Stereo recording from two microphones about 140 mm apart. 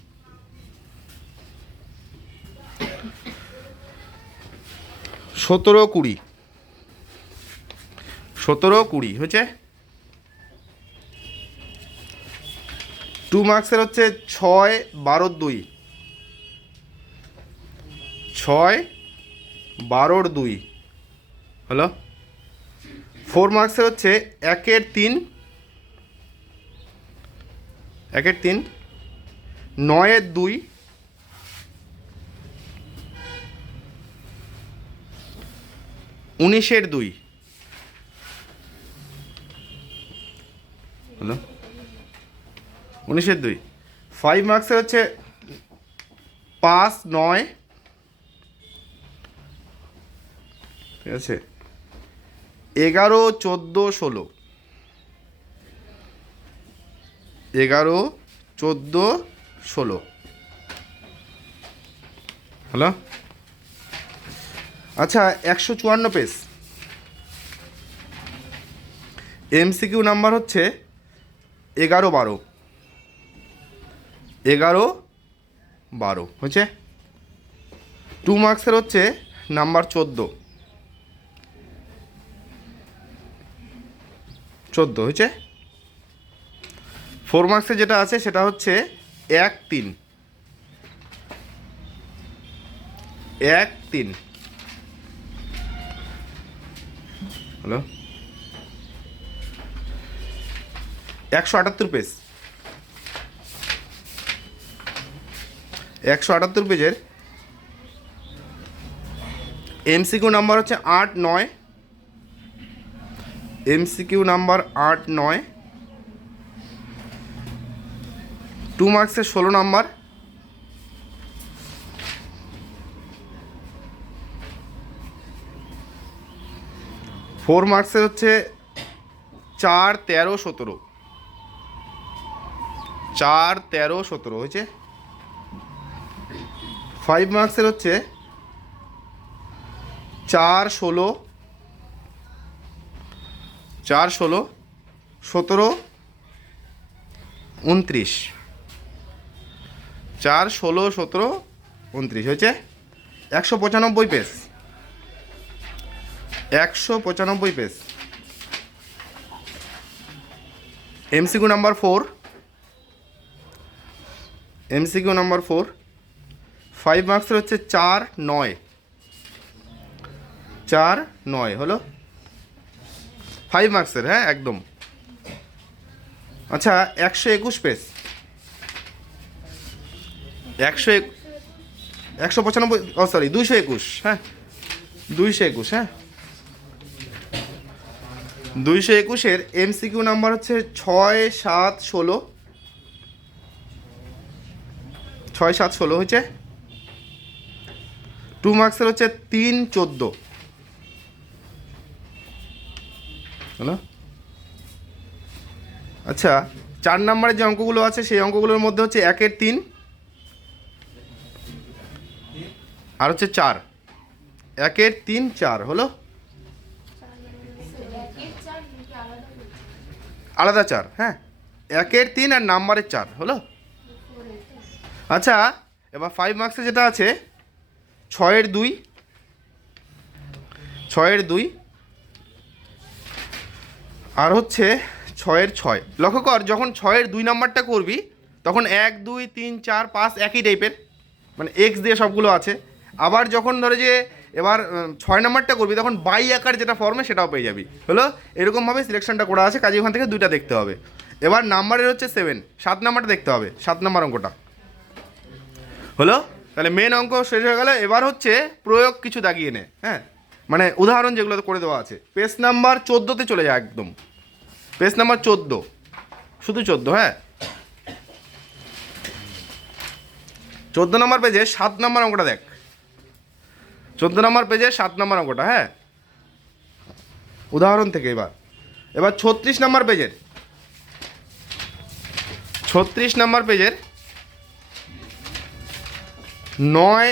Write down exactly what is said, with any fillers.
সতেরো কুড়ি সতেরো কুড়ি হয়েছে। টু মার্কসের হচ্ছে ছয় বারোর দুই, ছয় বারোর দুই হলো। ফোর মার্কসের হচ্ছে একের তিন, একের তিন, নয়ের দুই, উনিশের দুই হলো, উনিশের দুই। ফাইভ মার্কসের হচ্ছে পাঁচ নয়, ঠিক আছে, এগারো চোদ্দো ষোলো, এগারো চোদ্দো ষোলো হলো। আচ্ছা, একশো চুয়ান্ন পেজ, এমসিকিউ নাম্বার হচ্ছে এগারো বারো, এগারো বারো হয়েছে। টু মার্কসের হচ্ছে নাম্বার চোদ্দো, চোদ্দো হয়েছে। ফোর মার্কসে যেটা আছে সেটা হচ্ছে এক তিন, এক তিন হ্যালো। একশো আটাত্তর পেজ, একশো আটাত্তর পেজের এমসিকিউ নাম্বার হচ্ছে আট নয়, এমসিকিউ নাম্বার আট নয়। টু মার্কসের ষোলো নাম্বার, ফোর মার্কসের হচ্ছে চার তেরো সতেরো, চার তেরো সতেরো হয়েছে। ফাইভ মার্কসের হচ্ছে চার ষোলো, চার ষোলো, সতেরো উনত্রিশ, চার ষোলো সতেরো উনত্রিশ হয়েছে। একশো পঁচানব্বই পেজ, একশো পঁচানব্বই page MCQ number four, MCQ number four. Five মার্কসের হচ্ছে চার নয়, চার নয় হলো ফাইভ মার্কসের, হ্যাঁ একদম। আচ্ছা, একশো একুশ পেজ, একশো একশো পঁচানব্বই, ও সরি দুইশো একুশ, হ্যাঁ দুইশো একুশ, হ্যাঁ দুইশো একুশের এমসিকিউ নাম্বার হচ্ছে ছয় সাত ষোলো, ছয় সাত ষোলো হয়েছে। টু মার্কসের হচ্ছে তিন চোদ্দো হলো। আচ্ছা, চার নম্বরের যে অঙ্কগুলো আছে সেই অঙ্কগুলোর মধ্যে হচ্ছে একের তিন আর হচ্ছে চার, একের তিন চার হলো, আলাদা চার, হ্যাঁ একের তিন আর নাম্বারের চার হলো। আচ্ছা, এবার ফাইভ মার্কসে যেটা আছে ছয়ের দুই, ছয়ের দুই আর হচ্ছে ছয়ের ছয়। লক্ষ্য কর, যখন ছয়ের দুই নাম্বারটা করবি তখন এক দুই তিন চার পাঁচ একই টাইপের, মানে এক্স দিয়ে সবগুলো আছে। আবার যখন ধরে যে এবার ছয় নাম্বারটা করবি তখন বাই আকার যেটা ফর্মে সেটাও পেয়ে যাবি হলো। এরকমভাবে সিলেকশনটা করা আছে, কাজে ওখান থেকে দুইটা দেখতে হবে। এবার নাম্বারের হচ্ছে সেভেন, সাত নাম্বারটা দেখতে হবে, সাত নাম্বার অঙ্কটা হলো। তাহলে মেন অঙ্ক শেষ হয়ে গেল। এবার হচ্ছে প্রয়োগ কিছু দাগিয়ে নে, হ্যাঁ মানে উদাহরণ যেগুলো করে দেওয়া আছে। পেজ নাম্বার চোদ্দোতে চলে যায়, একদম পেজ নাম্বার চোদ্দো, শুধু চোদ্দো, হ্যাঁ চোদ্দো নম্বর পেজে সাত নম্বর অঙ্কটা দেখ, চোদ্দো নম্বর পেজে সাত নম্বর অঙ্কটা, হ্যাঁ উদাহরণ থেকে। এবার এবার ছত্রিশ নম্বর পেজের, ছত্রিশ নম্বর পেজের নয়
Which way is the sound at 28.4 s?
20° left (ahead or behind).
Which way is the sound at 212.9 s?
10° left (ahead or behind).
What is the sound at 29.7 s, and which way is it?
Speech, 20° left (ahead or behind).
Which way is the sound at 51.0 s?
15° left (ahead or behind).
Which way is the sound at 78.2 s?
30° left (ahead or behind).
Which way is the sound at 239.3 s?
Centre (ahead or behind).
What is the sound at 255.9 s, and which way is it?
A man's voice, 15° left (ahead or behind).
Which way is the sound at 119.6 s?
15° left (ahead or behind).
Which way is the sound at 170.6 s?
15° left (ahead or behind).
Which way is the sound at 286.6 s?
25° left (ahead or behind).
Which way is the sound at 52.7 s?
20° left (ahead or behind).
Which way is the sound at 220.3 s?
15° left (ahead or behind).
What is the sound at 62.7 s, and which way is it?
Speech, 15° left (ahead or behind).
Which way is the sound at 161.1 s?
20° left (ahead or behind).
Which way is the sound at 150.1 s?
5° left (ahead or behind).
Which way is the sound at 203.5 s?
20° left (ahead or behind).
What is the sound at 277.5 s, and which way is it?
Speech, 25° left (ahead or behind).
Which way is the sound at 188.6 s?
5° left (ahead or behind).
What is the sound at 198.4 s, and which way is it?
Speech, 15° left (ahead or behind).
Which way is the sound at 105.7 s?
15° left (ahead or behind).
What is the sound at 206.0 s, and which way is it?
Speech, 20° left (ahead or behind).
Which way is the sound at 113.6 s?
20° left (ahead or behind).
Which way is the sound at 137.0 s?
20° left (ahead or behind).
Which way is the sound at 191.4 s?
15° left (ahead or behind).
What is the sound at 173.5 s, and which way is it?
Speech, 15° left (ahead or behind).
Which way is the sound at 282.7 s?
10° left (ahead or behind).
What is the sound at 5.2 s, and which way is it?
Speech, 45° left (ahead or behind).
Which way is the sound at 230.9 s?
10° left (ahead or behind).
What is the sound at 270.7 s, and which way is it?
Speech, 25° left (ahead or behind).